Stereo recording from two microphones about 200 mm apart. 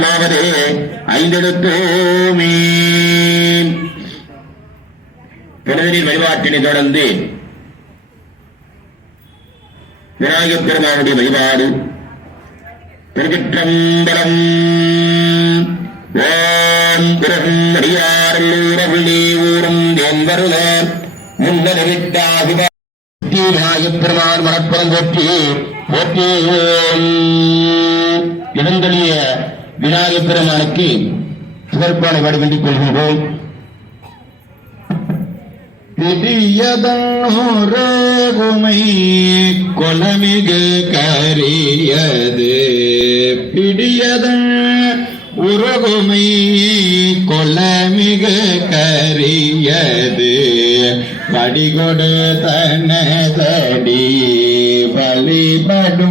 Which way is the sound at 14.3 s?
90° left.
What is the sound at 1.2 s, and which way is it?
A man's voice, 60° left (ahead or behind).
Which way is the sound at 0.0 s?
90° left.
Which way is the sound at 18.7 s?
80° left.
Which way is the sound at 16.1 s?
90° left.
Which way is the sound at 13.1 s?
90° left.